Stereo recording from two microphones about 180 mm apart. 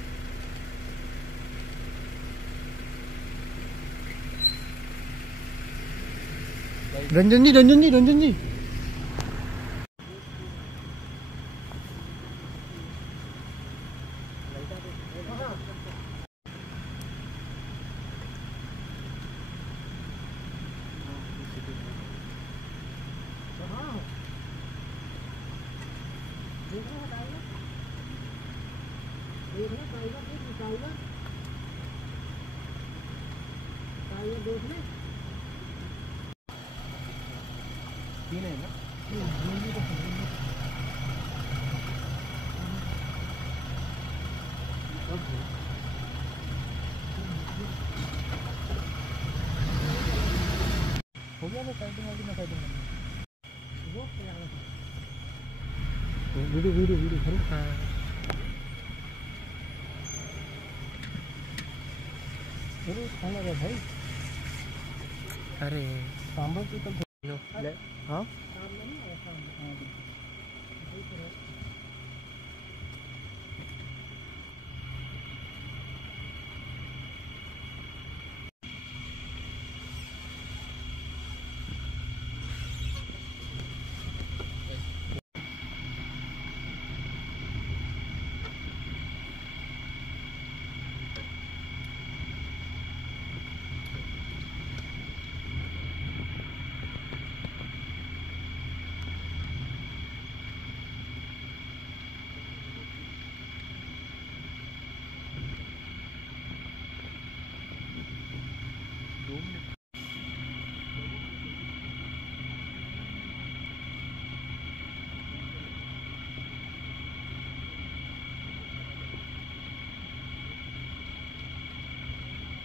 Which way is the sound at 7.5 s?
40° right (ahead or behind).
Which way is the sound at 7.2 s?
20° right (ahead or behind).